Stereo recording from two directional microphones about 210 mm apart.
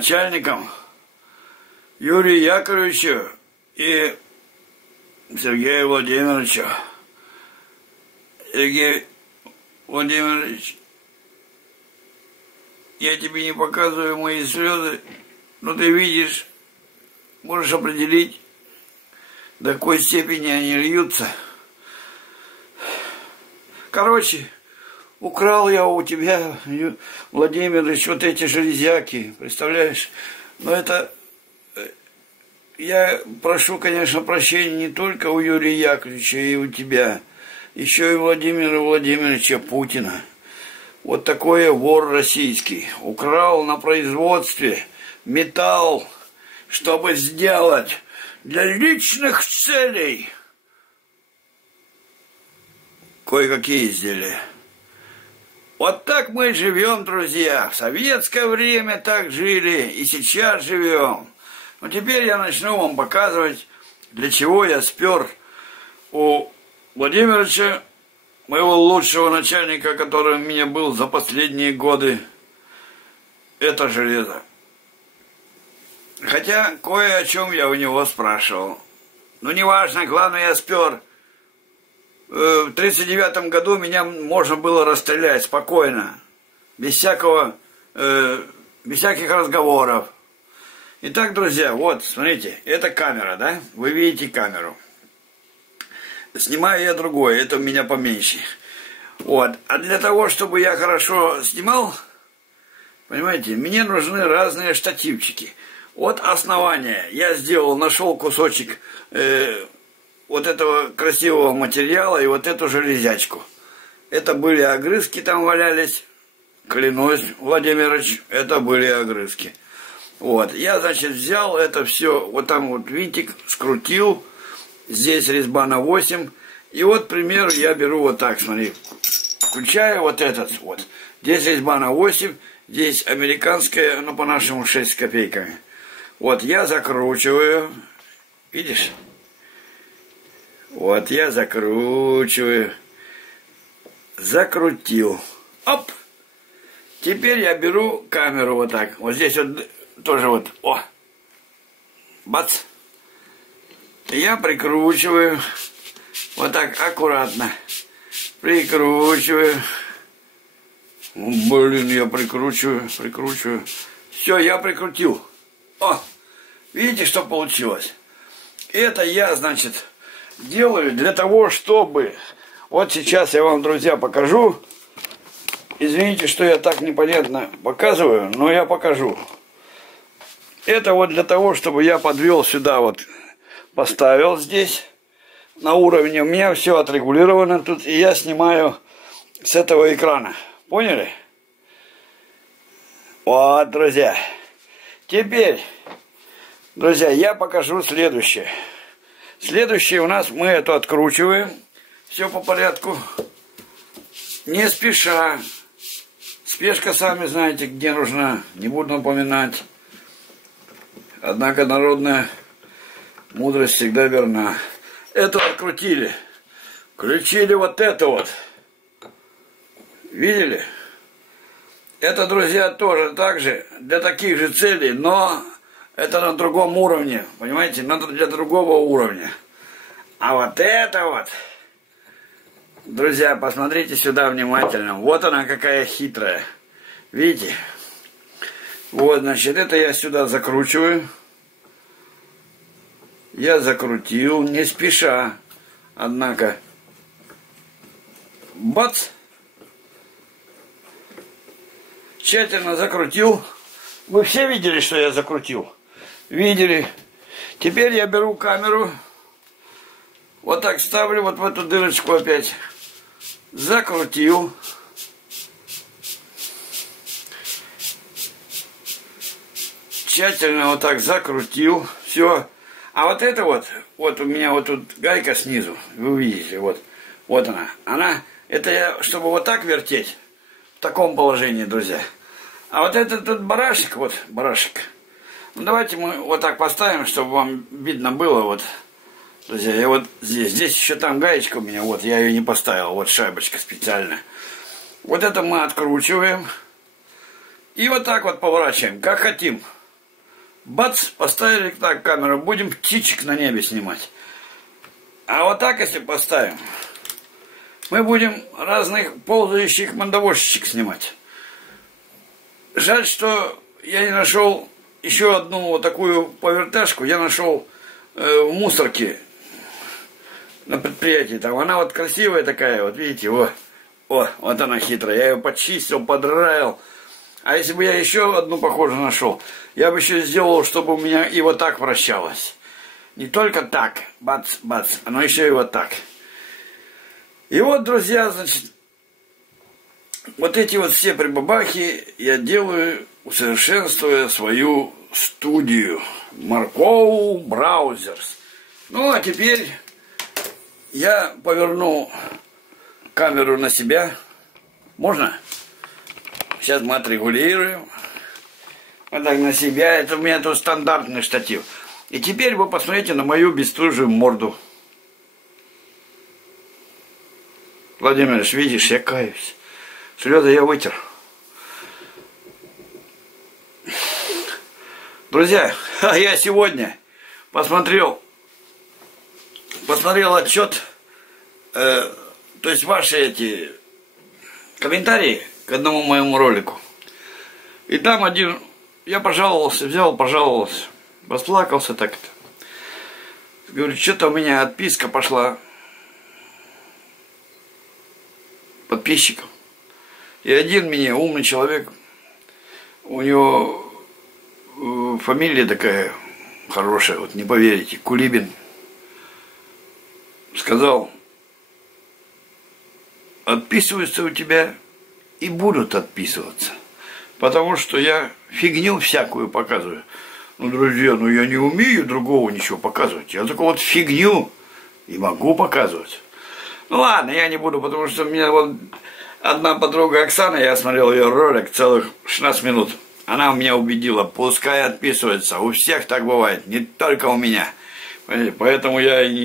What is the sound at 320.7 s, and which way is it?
A man's voice, 10° right (ahead or behind).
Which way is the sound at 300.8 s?
10° right (ahead or behind).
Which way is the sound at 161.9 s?
10° right (ahead or behind).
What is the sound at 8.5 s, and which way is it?
Speech, 10° right (ahead or behind).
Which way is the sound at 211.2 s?
10° right (ahead or behind).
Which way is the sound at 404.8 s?
5° right (ahead or behind).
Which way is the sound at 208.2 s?
10° right (ahead or behind).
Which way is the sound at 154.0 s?
10° right (ahead or behind).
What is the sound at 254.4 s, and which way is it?
Speech, 5° right (ahead or behind).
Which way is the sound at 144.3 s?
10° right (ahead or behind).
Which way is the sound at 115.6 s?
10° right (ahead or behind).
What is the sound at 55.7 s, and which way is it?
A man's voice, 10° right (ahead or behind).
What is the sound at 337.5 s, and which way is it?
Speech, 10° right (ahead or behind).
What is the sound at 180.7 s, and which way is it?
Speech, 5° right (ahead or behind).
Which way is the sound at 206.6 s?
10° right (ahead or behind).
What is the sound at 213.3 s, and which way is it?
A man's voice, 10° right (ahead or behind).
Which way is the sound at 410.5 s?
5° right (ahead or behind).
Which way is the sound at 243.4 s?
10° right (ahead or behind).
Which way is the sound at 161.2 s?
Centre (ahead or behind).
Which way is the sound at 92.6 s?
10° right (ahead or behind).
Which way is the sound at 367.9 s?
5° right (ahead or behind).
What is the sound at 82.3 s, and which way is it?
A man's voice, 10° right (ahead or behind).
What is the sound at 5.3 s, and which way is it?
Speech, 10° right (ahead or behind).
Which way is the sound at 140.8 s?
10° right (ahead or behind).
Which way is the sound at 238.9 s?
10° right (ahead or behind).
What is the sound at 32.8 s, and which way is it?
Speech, 10° right (ahead or behind).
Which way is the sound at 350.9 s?
10° right (ahead or behind).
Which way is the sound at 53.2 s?
10° right (ahead or behind).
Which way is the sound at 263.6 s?
10° right (ahead or behind).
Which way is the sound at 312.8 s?
10° right (ahead or behind).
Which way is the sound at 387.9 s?
5° right (ahead or behind).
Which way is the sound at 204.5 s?
10° right (ahead or behind).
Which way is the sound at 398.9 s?
5° right (ahead or behind).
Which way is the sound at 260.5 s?
10° right (ahead or behind).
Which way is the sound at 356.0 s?
15° right (ahead or behind).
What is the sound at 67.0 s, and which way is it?
A man's voice, 10° right (ahead or behind).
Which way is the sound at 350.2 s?
5° right (ahead or behind).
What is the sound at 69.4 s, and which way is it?
A man's voice, 10° right (ahead or behind).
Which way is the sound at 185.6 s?
5° right (ahead or behind).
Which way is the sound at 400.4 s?
5° right (ahead or behind).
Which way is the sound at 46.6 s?
10° right (ahead or behind).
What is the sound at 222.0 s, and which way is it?
A man's voice, 10° right (ahead or behind).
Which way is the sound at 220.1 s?
10° right (ahead or behind).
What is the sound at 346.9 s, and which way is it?
Speech, 15° right (ahead or behind).